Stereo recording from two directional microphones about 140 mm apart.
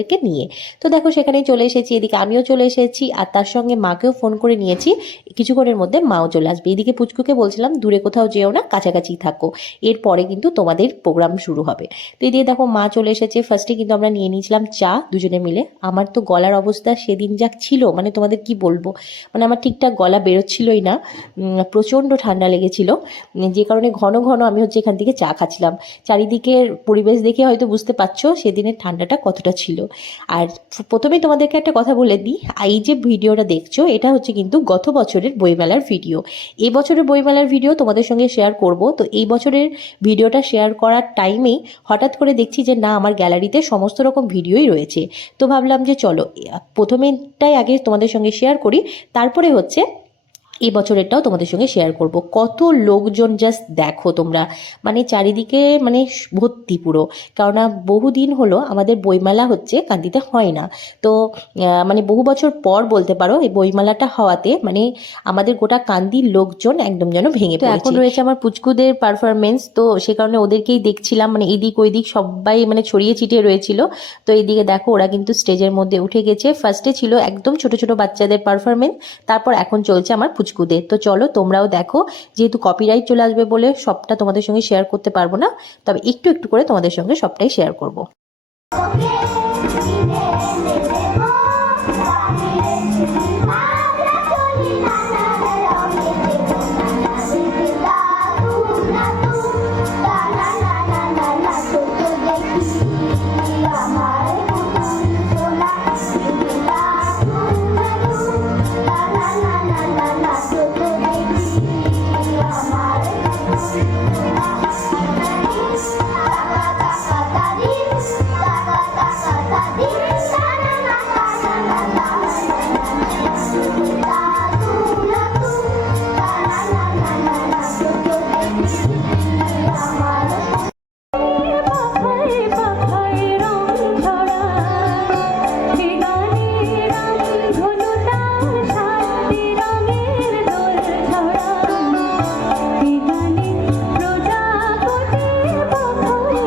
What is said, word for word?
কে নিয়ে। তো দেখো সেখানে চলে এসেছি, এদিকে আমিও চলে এসেছি আর তার সঙ্গে মাকেও ফোন করে নিয়েছি, কিছুক্ষণের মধ্যে মাও চলে আসবে। এদিকে পুচকুকে বলছিলাম দূরে কোথাও যেও না, কাছাকাছি থাকো, এরপরে কিন্তু তোমাদের প্রোগ্রাম শুরু হবে। তো এদিকে দেখো মা চলে এসেছে। ফার্স্টে কিন্তু আমরা নিয়ে নিয়েছিলাম চা দুজনে মিলে। আমার তো গলার অবস্থা সেদিন যা ছিল, মানে তোমাদের কি বলবো, মানে আমার ঠিকঠাক গলা বেরোচ্ছিলই না, প্রচণ্ড ঠান্ডা লেগেছিল, যে কারণে ঘন ঘন আমি হচ্ছে এখান থেকে চা খাচ্ছিলাম। চারিদিকের পরিবেশ দেখে হয়তো বুঝতে পারছো সেদিনের ঠান্ডাটা কতটা ছিল। আর প্রথমেই তোমাদেরকে একটা কথা বলে দিই, এই যে ভিডিওটা দেখছো এটা হচ্ছে কিন্তু গত বছরের বইমেলার ভিডিও। এই বছরের বইমেলার ভিডিও তোমাদের সঙ্গে শেয়ার করব। তো এই বছরের ভিডিওটা শেয়ার করার টাইমেই হঠাৎ করে দেখছি যে না, আমার গ্যালারিতে সমস্ত রকম ভিডিওই রয়েছে। তো ভাবলাম যে চলো প্রথমেটাই আগে তোমাদের সঙ্গে শেয়ার করি, তারপরে হচ্ছে এই বছরেরটাও তোমাদের সঙ্গে শেয়ার করব। কত লোকজন জাস্ট দেখো তোমরা, মানে চারিদিকে মানে ভর্তি পুরো, কেননা বহুদিন হলো আমাদের বইমেলা হচ্ছে কান্দিতে হয় না। তো মানে বহু বছর পর বলতে পারো এই বইমেলাটা হওয়াতে মানে আমাদের গোটা কান্দির লোকজন একদম যেন ভেঙে পড়েছে। এখন রয়েছে আমার পুচকুদের পারফরমেন্স, তো সে কারণে ওদেরকেই দেখছিলাম, মানে এদিক ওইদিক সবাই মানে ছড়িয়ে ছিটিয়ে রয়েছিল। তো এইদিকে দেখো ওরা কিন্তু স্টেজের মধ্যে উঠে গেছে। ফার্স্টে ছিল একদম ছোট ছোট বাচ্চাদের পারফরমেন্স, তারপর এখন চলছে আমার পুচকুদের। তো চলো তোমরাও দেখো, যেহেতু কপিরাইট চলে আসবে বলে সবটা তোমাদের সঙ্গে শেয়ার করতে পারবো না, তবে একটু একটু করে তোমাদের সঙ্গে সবটাই শেয়ার করব।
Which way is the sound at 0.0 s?
35° left (ahead or behind).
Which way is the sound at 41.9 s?
35° left (ahead or behind).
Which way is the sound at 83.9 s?
30° left (ahead or behind).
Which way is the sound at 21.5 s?
35° left (ahead or behind).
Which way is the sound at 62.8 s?
30° left (ahead or behind).